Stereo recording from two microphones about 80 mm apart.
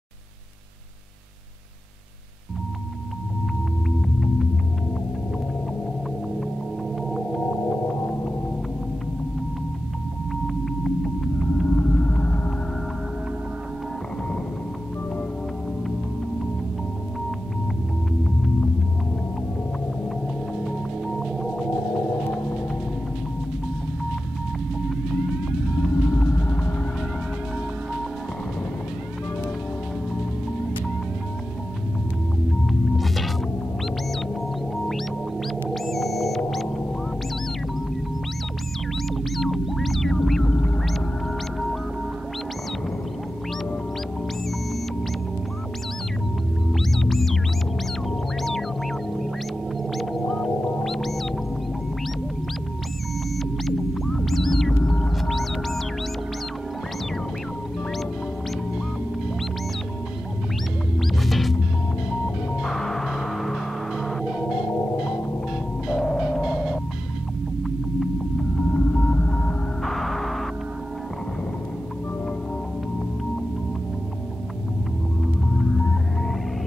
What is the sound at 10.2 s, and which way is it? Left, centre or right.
Music, centre.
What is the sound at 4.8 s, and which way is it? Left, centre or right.
Hum, centre.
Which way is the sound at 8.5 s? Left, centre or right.
Centre.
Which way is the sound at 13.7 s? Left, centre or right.
Centre.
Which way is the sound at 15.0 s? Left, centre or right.
Centre.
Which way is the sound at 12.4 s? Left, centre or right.
Centre.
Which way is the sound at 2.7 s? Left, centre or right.
Centre.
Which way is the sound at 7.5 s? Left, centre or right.
Centre.